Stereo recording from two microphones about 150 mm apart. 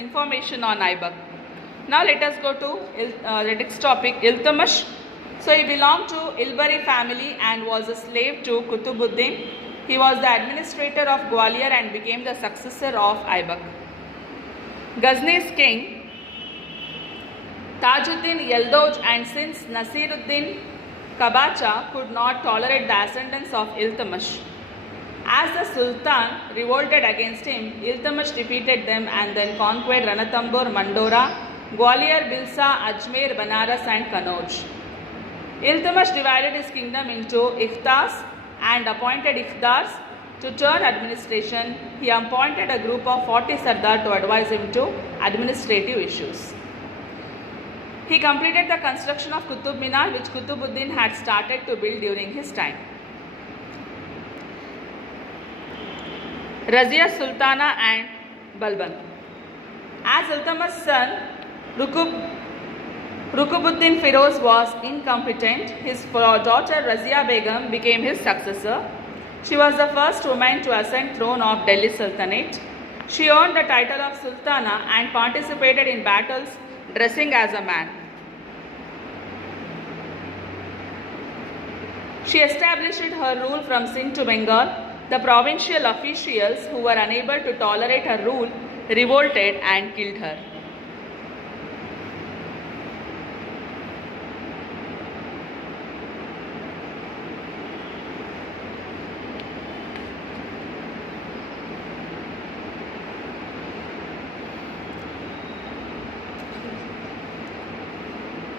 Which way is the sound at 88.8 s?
5° left (ahead or behind).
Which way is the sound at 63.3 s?
20° left (ahead or behind).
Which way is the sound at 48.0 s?
15° left (ahead or behind).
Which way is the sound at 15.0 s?
10° left (ahead or behind).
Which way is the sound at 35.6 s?
15° left (ahead or behind).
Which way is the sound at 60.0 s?
15° left (ahead or behind).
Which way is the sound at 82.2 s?
20° left (ahead or behind).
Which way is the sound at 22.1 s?
15° left (ahead or behind).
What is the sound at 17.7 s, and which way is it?
A woman's voice, 15° left (ahead or behind).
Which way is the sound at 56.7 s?
5° left (ahead or behind).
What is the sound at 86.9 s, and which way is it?
A woman's voice, 15° left (ahead or behind).